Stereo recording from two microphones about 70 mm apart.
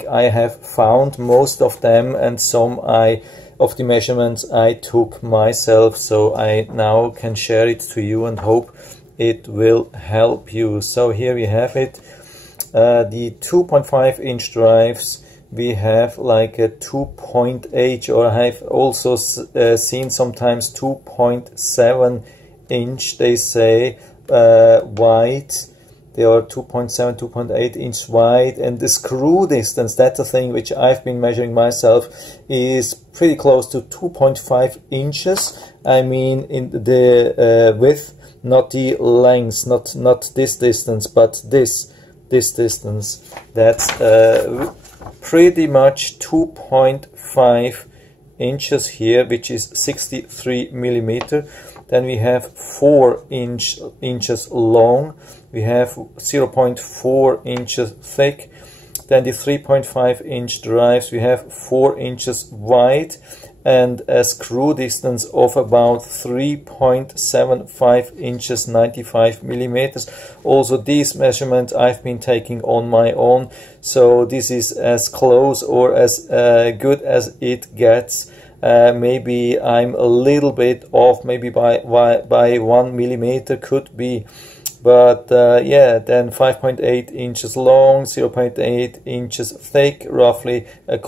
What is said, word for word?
I have found most of them, and some I of the measurements I took myself, so I now can share it to you and hope it will help you. So here we have it. Uh, the two point five inch drives, we have like a two point eight, or I have also uh, seen sometimes two point seven inch, they say, uh, wide. They are two point seven, two point eight inch wide, and the screw distance, that's a thing which I've been measuring myself, is pretty close to two point five inches. I mean in the uh, width, not the length, not not this distance, but this this distance. That's uh, pretty much two point five inches here, which is sixty-three millimeter. Then we have four inch inches long. We have zero point four inches thick. Then the three point five inch drives, we have four inches wide and a screw distance of about three point seven five inches, ninety-five millimeters. Also these measurements I've been taking on my own, so this is as close or as uh, good as it gets. Uh, maybe I'm a little bit off, maybe by by, by one millimeter, could be. But uh, yeah, then five point eight inches long, zero point eight inches thick, roughly a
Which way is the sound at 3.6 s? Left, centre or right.
Left.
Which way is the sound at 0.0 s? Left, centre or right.
Left.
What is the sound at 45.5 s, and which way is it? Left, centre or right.
Speech, left.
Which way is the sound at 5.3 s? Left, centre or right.
Left.